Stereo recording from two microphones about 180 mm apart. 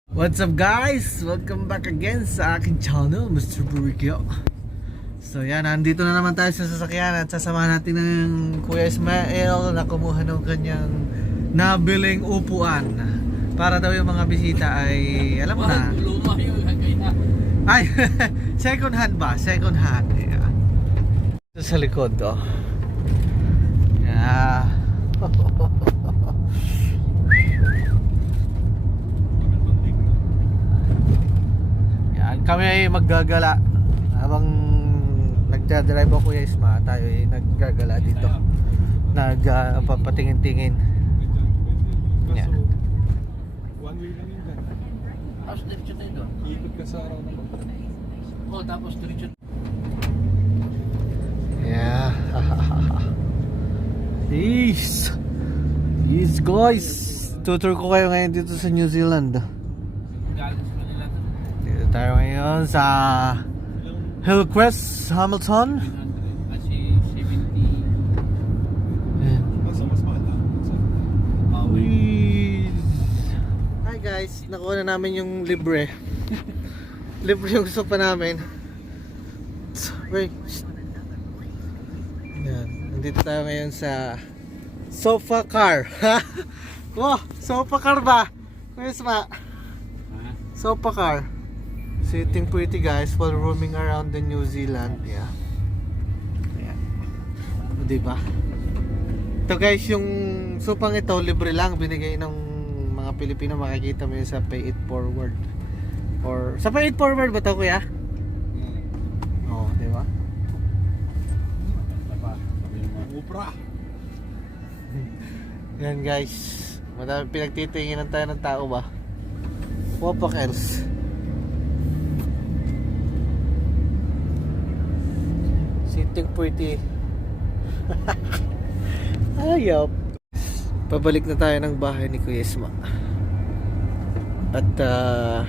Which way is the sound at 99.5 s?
5° right (ahead or behind).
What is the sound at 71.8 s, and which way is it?
Vehicle, centre (ahead or behind).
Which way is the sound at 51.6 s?
5° right (ahead or behind).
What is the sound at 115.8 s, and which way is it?
Speech, 10° right (ahead or behind).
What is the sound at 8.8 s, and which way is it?
Speech, centre (ahead or behind).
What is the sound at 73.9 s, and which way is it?
Speech, 5° left (ahead or behind).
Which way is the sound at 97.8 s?
Centre (ahead or behind).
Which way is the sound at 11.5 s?
15° right (ahead or behind).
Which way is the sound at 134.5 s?
5° right (ahead or behind).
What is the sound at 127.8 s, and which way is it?
Speech, 5° right (ahead or behind).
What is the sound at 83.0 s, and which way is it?
Speech, centre (ahead or behind).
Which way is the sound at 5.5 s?
Centre (ahead or behind).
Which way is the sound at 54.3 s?
5° right (ahead or behind).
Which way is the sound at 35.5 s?
20° right (ahead or behind).